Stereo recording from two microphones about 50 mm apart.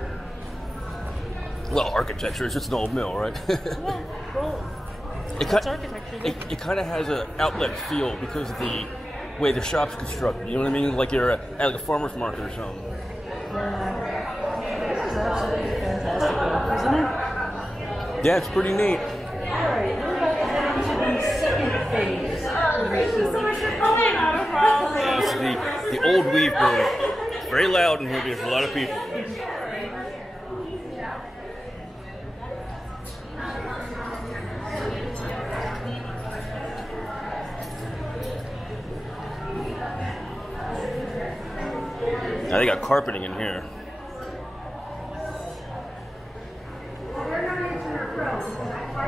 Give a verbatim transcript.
Well, architecture is just an old mill, right? Yeah, well, it it's architecture. It, it kind of has an outlet feel because of the way the shop's constructed. You know what I mean? Like you're at like a farmer's market or something. Yeah. This is absolutely fantastic, isn't it? Yeah, it's pretty neat. Alright, we're about to head into the second phase. Oh, thank you so much for coming. Not a problem. This is the, the old Weave building. It's very loud in here because there's a lot of people. Now they got carpeting in here.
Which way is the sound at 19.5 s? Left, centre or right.
Centre.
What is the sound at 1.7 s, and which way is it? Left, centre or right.
Speech, centre.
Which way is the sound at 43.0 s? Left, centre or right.
Left.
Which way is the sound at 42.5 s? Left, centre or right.
Centre.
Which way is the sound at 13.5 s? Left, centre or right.
Centre.